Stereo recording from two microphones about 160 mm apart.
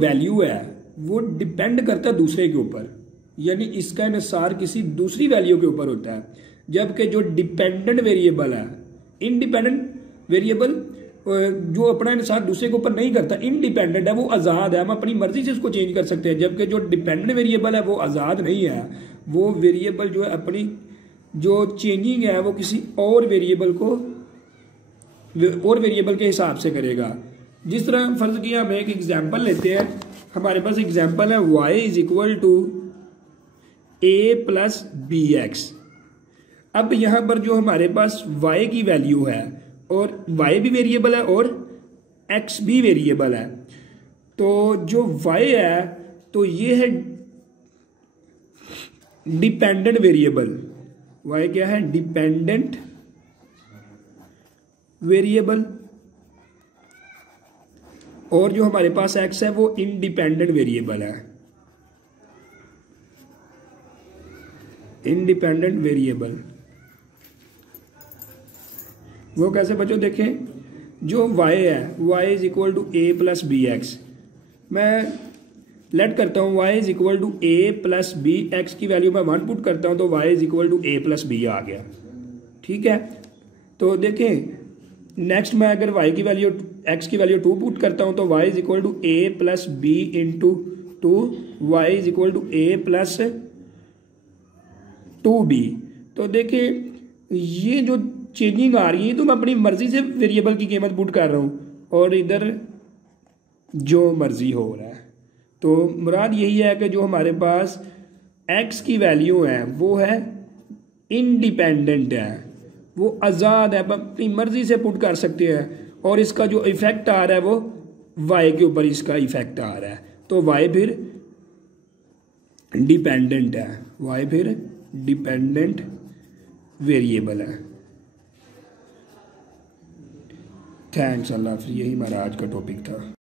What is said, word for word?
Value है वो depend करता है दूसरे के ऊपर, यानी इसका इन्हिसार किसी दूसरी वैल्यू के ऊपर होता है, जबकि जो डिपेंडेंट वेरिएबल है, इंडिपेंडेंट वेरिएबल जो अपना इन्हिसार दूसरे के ऊपर नहीं करता, इंडिपेंडेंट है, वो आज़ाद है, हम अपनी मर्जी से उसको चेंज कर सकते हैं। जबकि जो डिपेंडेंट वेरिएबल है वो आज़ाद नहीं है, वो वेरिएबल जो है अपनी जो चेंजिंग है वो किसी और वेरिएबल को और वेरिएबल के हिसाब से करेगा। जिस तरह फर्ज किया हम एक एग्जाम्पल लेते हैं, हमारे पास एग्जाम्पल है y is equal to A plus B x. अब यहाँ पर जो हमारे पास y की वैल्यू है और y भी वेरिएबल है और x भी वेरिएबल है, तो जो y है तो ये है डिपेंडेंट वेरिएबल। y क्या है? Dependent variable. और जो हमारे पास x है वो इंडिपेंडेंट वेरिएबल है, इंडिपेंडेंट वेरिएबल। वो कैसे बच्चों देखें, जो y है y is equal to A plus B x, मैं लेट करता हूँ y is equal to A plus B x की वैल्यू मैं वन पुट करता हूँ तो y is equal to A plus B आ गया। ठीक है, तो देखें नेक्स्ट मैं अगर y की वैल्यू x की वैल्यू टू पुट करता हूँ तो y is equal to A plus B into two, Y is equal to A plus to be. तो देखें ये जो चेंजिंग आ रही है तो मैं अपनी मर्जी से वेरिएबल की कीमत पुट कर रहा हूँ और इधर जो मर्जी हो रहा है। तो मुराद यही है कि जो हमारे पास x की वैल्यू है वो है इंडिपेंडेंट है, वो आज़ाद है, अपनी मर्जी से पुट कर सकते हैं और इसका जो इफेक्ट आ रहा है वो y के ऊपर इसका इफेक्ट आ रहा है, तो y फिर डिपेंडेंट है, y फिर डिपेंडेंट वेरिएबल है। थैंक्स अल्लाह हाफ़िज़, यही हमारा आज का टॉपिक था।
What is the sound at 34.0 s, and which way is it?
A man's voice, 40° right (ahead or behind).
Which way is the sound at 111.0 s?
35° right (ahead or behind).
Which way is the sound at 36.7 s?
45° right (ahead or behind).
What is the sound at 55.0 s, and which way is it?
A man's voice, 45° right (ahead or behind).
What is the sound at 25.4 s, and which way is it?
A man's voice, 30° right (ahead or behind).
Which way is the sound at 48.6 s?
35° right (ahead or behind).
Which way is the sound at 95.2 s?
40° right (ahead or behind).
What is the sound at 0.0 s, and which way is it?
A man's voice, 35° right (ahead or behind).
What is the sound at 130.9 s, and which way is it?
A man's voice, 40° right (ahead or behind).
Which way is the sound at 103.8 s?
40° right (ahead or behind).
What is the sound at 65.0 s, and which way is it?
A man's voice, 45° right (ahead or behind).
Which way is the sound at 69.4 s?
45° right (ahead or behind).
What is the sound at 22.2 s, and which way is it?
A man's voice, 35° right (ahead or behind).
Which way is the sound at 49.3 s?
45° right (ahead or behind).